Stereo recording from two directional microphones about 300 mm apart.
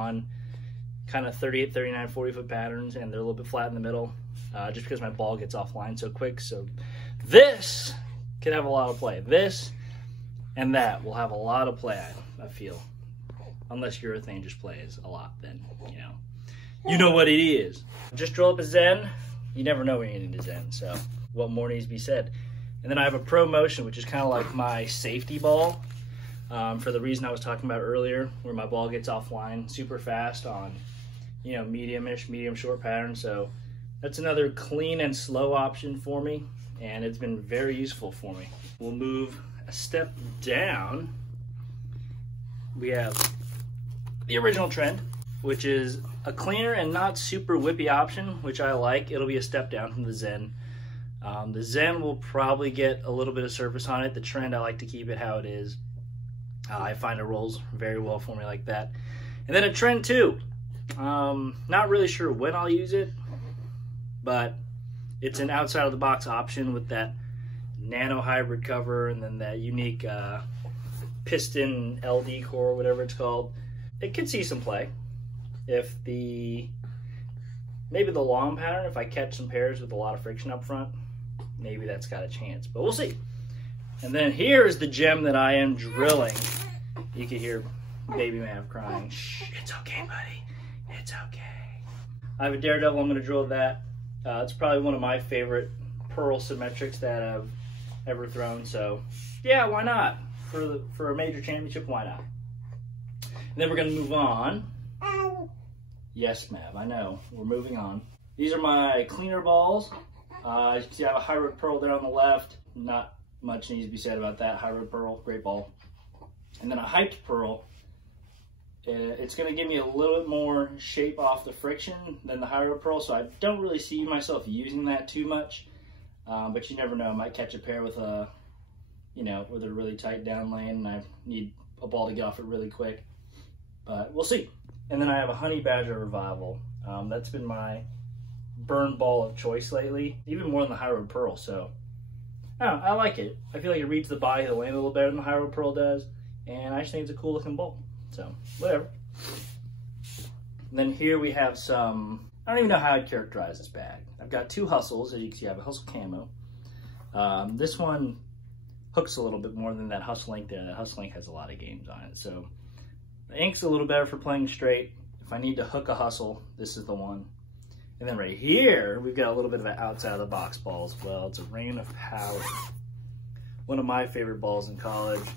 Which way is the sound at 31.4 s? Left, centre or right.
Centre.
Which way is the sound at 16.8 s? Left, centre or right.
Centre.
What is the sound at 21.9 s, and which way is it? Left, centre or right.
Speech, centre.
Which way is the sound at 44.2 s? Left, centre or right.
Centre.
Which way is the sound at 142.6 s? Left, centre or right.
Centre.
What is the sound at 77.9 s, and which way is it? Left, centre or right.
Speech, centre.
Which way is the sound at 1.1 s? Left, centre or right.
Centre.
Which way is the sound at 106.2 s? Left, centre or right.
Centre.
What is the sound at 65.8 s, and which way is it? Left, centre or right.
Speech, centre.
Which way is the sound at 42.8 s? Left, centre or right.
Centre.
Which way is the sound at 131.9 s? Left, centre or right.
Centre.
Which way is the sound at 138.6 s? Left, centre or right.
Centre.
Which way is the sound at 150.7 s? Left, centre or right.
Centre.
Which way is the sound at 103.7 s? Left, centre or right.
Centre.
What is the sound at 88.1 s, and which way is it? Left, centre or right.
Speech, centre.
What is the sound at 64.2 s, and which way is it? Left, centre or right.
Speech, centre.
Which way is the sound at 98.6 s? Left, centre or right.
Centre.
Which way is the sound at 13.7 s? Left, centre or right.
Centre.